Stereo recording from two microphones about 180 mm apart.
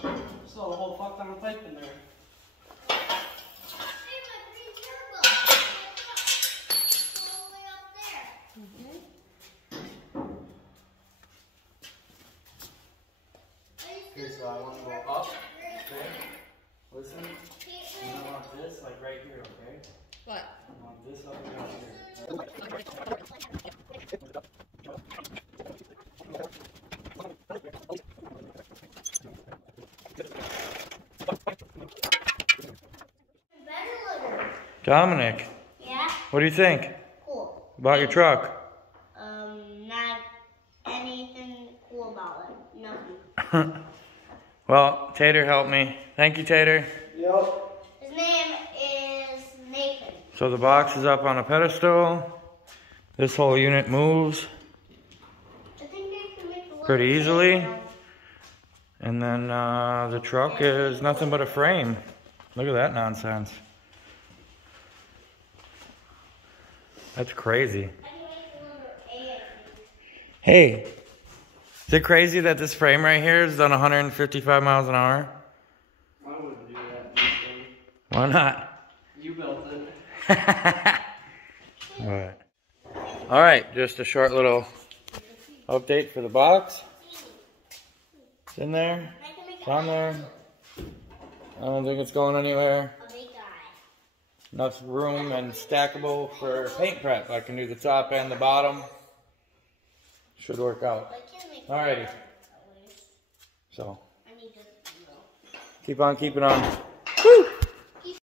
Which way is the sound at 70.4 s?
45° right (ahead or behind).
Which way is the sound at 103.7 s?
25° right (ahead or behind).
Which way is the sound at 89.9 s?
25° right (ahead or behind).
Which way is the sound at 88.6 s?
45° right (ahead or behind).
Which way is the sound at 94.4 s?
30° right (ahead or behind).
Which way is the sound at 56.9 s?
15° right (ahead or behind).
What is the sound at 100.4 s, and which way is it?
Speech, 25° right (ahead or behind).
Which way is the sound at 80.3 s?
10° right (ahead or behind).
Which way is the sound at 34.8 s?
10° right (ahead or behind).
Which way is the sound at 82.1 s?
10° right (ahead or behind).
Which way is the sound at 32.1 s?
50° right (ahead or behind).